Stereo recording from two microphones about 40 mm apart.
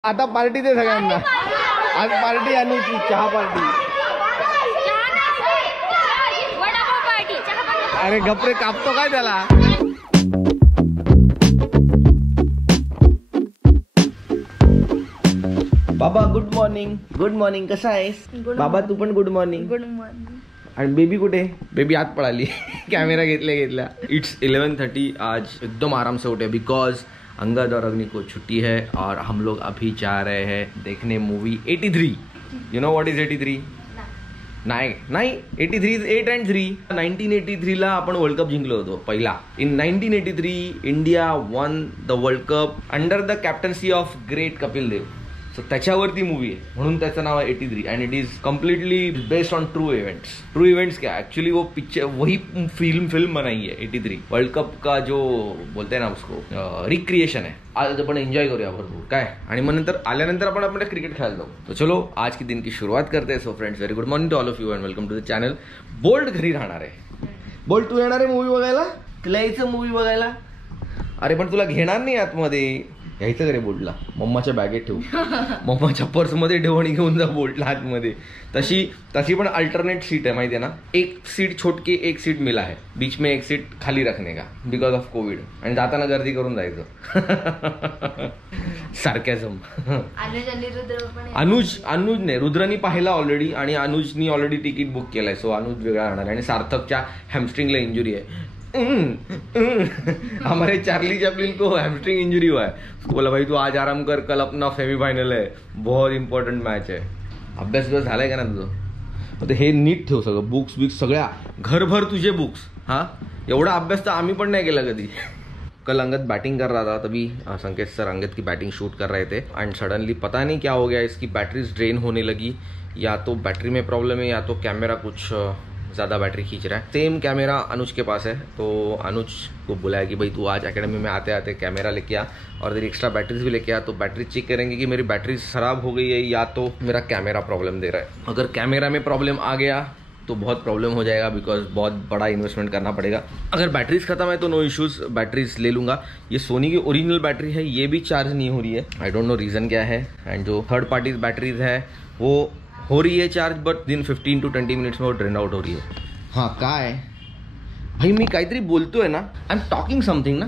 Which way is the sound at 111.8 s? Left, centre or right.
Left.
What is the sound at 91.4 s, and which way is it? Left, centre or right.
A man's voice, left.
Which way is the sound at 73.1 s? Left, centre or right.
Centre.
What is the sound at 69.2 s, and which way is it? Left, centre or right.
Speech, left.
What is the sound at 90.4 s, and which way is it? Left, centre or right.
A woman's voice, centre.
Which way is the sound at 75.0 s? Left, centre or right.
Left.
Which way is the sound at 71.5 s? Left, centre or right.
Left.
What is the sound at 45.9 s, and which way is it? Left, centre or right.
Speech, left.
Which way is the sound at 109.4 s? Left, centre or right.
Left.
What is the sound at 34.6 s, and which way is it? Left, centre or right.
Speech, left.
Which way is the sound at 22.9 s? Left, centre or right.
Centre.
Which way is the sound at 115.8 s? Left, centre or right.
Centre.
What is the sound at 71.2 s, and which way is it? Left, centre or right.
A man's voice, left.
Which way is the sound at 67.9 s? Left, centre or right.
Centre.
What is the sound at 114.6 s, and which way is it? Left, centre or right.
A man's voice, left.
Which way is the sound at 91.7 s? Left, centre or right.
Centre.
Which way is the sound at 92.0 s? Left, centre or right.
Left.